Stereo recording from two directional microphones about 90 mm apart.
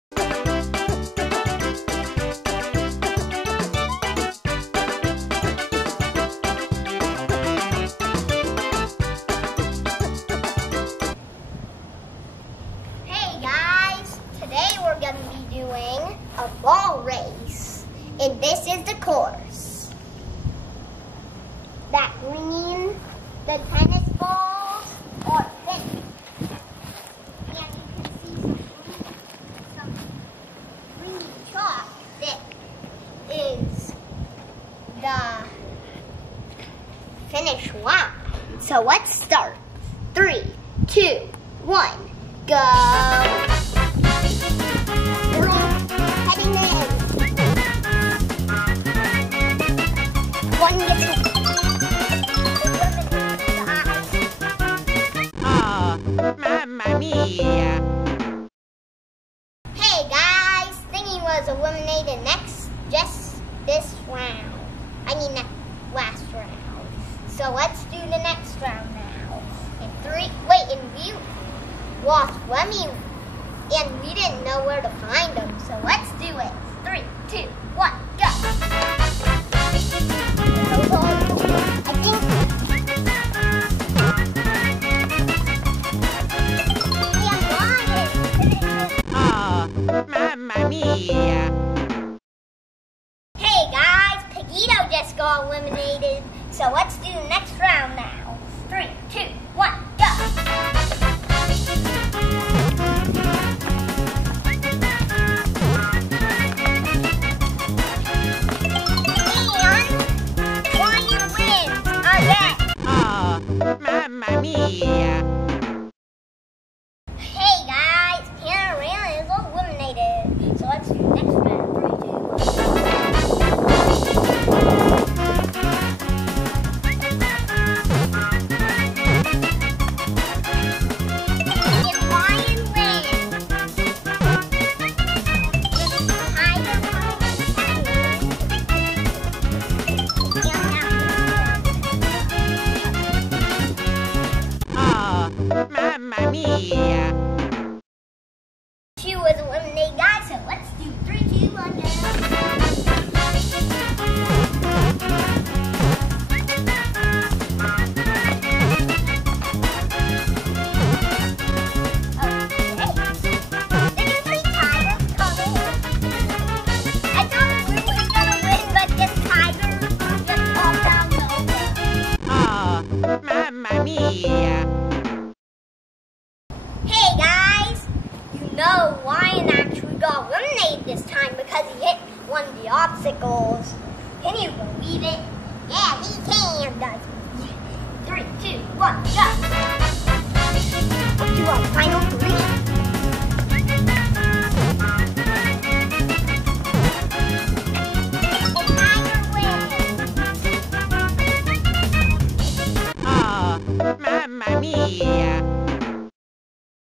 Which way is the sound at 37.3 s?
5° right (ahead or behind).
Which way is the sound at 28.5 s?
20° right (ahead or behind).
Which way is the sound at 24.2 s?
20° right (ahead or behind).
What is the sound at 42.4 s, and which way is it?
Music, 15° right (ahead or behind).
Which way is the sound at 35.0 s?
5° left (ahead or behind).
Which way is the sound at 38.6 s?
15° right (ahead or behind).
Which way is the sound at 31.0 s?
25° right (ahead or behind).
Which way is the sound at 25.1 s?
15° right (ahead or behind).